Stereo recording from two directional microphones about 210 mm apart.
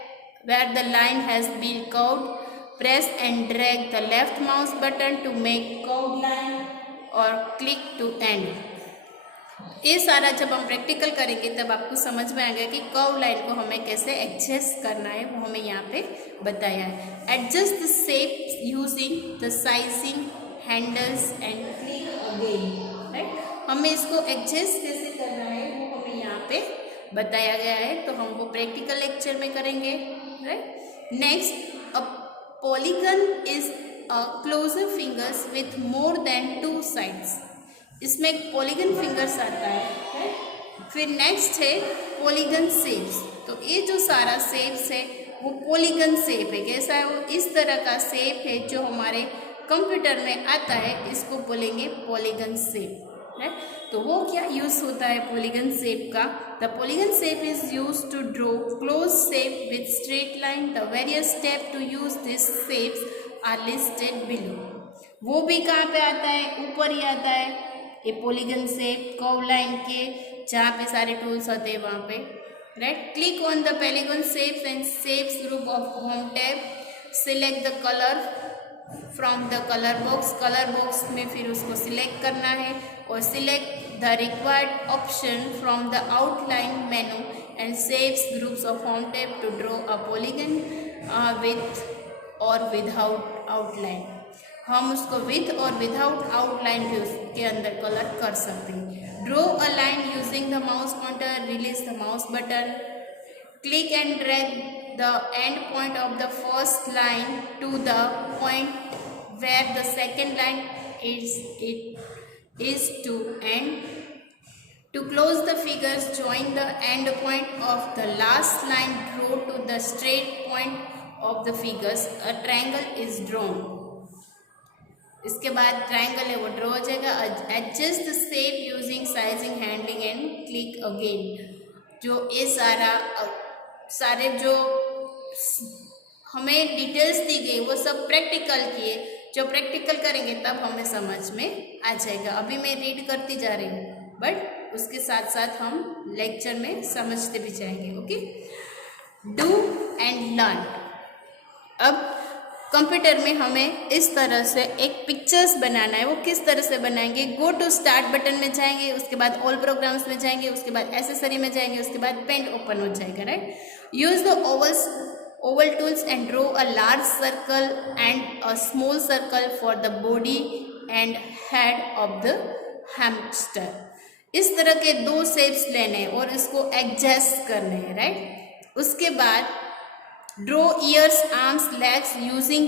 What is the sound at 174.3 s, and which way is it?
A woman's voice, 50° left (ahead or behind).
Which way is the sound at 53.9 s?
50° left (ahead or behind).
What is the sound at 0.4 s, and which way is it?
A woman's voice, 50° left (ahead or behind).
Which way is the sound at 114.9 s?
50° left (ahead or behind).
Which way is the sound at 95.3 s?
50° left (ahead or behind).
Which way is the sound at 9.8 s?
50° left (ahead or behind).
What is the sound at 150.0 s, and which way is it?
A woman's voice, 50° left (ahead or behind).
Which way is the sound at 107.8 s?
50° left (ahead or behind).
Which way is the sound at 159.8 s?
50° left (ahead or behind).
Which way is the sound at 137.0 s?
50° left (ahead or behind).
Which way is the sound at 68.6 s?
35° left (ahead or behind).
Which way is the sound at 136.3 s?
50° left (ahead or behind).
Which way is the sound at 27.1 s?
50° left (ahead or behind).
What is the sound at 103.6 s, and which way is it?
A woman's voice, 50° left (ahead or behind).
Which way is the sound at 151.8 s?
50° left (ahead or behind).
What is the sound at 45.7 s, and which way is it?
A woman's voice, 50° left (ahead or behind).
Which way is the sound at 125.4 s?
50° left (ahead or behind).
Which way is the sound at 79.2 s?
50° left (ahead or behind).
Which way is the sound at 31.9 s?
50° left (ahead or behind).